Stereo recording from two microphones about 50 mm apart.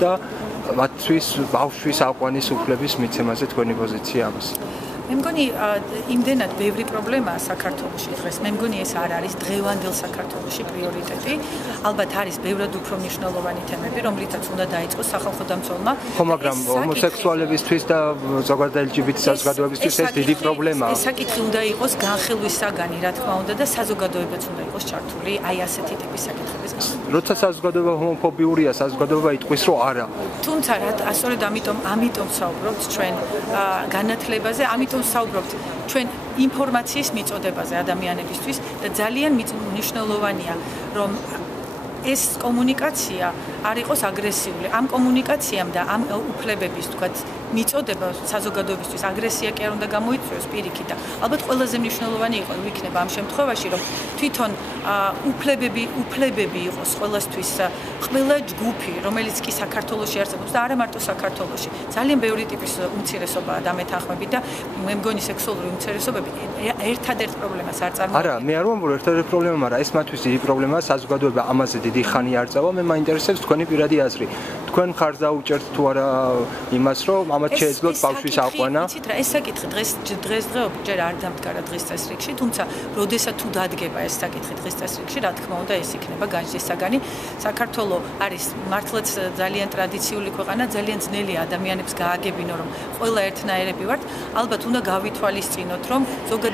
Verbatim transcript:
და მათთვის ბავშვის აყვანის უფლების მიცემაზე თქვენი პოზიცია ამას. მე მგონი იმდენად ბევრი პრობლემაა საქართველოში დღეს. მე მგონი ეს არ არის დღევანდელ საქართველოში პრიორიტეტი. ალბათ არის ბევრად უფრო მნიშვნელოვანი თემები, რომლითაც უნდა დაიწყოს სახალხო დამცველმა. ხო, მაგრამ ჰომოსექსუალებისთვის და ზოგადად ელ ჯი ბი ტი საზოგადოებისთვის ეს დიდი პრობლემაა. ეს საკითხი უნდა იყოს განხილვის საგანი, რა თქმა უნდა, და საზოგადოებაც უნდა იყოს ჩართული აი ასეთი ტიპის საკითხების განხილვაში. როცა საზოგადოება ჰომოფობიურია, საზოგადოება იტყვის, რომ არა. თუმცა რა, სწორედ ამიტომ, ამიტომ საუბრობთ ჩვენ განათლებაზე, ამიტომ საუბრობთ ჩვენ ინფორმაციის მიწოდებაზე ადამიანებისთვის და ძალიან მნიშვნელოვანია რომ ეს კომუნიკაცია არ იყოს აგრესიული. ამ კომუნიკაციამ და ამ უფლებების თქვათ მიწოდება საზოგადოებისთვის აგრესია კი არ უნდა გამოიწვიოს პირიქით და ალბათ ყველაზე მნიშვნელოვანი იყო იქნება ამ შემთხვევაში რომ თვითონ უფლებები უფლებები იყოს ყველასთვის ყველა ჯგუფი რომელიც კი საქართველოში არსებობს და არა მარტო საქართველოში ძალიან ბევრი ტიპის უმცირესობაა დამეთანხმებით და მე მგონი სექსუალური უმცირესობები ერთადერთ პრობლემას არ წარმოადგენს. არა, მე არ ვამბობ ერთადერთ პრობლემა, მაგრამ ეს მათთვის დიდი პრობლემაა საზოგადოება ამაზე დიდი ხანი არ წავა. მე მაინტერესებს თქვენი პირადი აზრი. თქვენ ხარს დაუჭერთ თუ არა იმას რომ ამათ შეეძლოთ ბავშვის აყვანა? იცით რა, ეს საკითხი დღეს დღესდღეობით ჯერ არ დამდგარა დღის წესრიგში, თუმცა როდესაც თუ დადგება ეს საკითხი დღის წესრიგში, რა თქმა უნდა, ეს იქნება განჯის საგანი. საქართველოს არის მართლაც ძალიან ტრადიციული ქვეყანა, ძალიან ძნელია ადამიანებს გააგებინო, რომ ყველა ერთნაირები ვართ. ალბათ უნდა გავითვალისწინოთ, რომ ზოგადად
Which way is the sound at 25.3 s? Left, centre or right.
Centre.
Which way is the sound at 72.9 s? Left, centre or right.
Centre.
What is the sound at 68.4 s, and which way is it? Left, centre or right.
Speech, left.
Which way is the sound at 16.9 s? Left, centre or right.
Left.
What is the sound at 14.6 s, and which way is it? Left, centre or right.
Speech, centre.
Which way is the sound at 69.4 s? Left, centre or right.
Centre.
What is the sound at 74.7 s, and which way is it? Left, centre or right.
Speech, left.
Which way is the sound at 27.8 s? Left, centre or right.
Left.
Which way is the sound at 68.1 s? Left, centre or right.
Left.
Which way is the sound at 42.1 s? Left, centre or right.
Centre.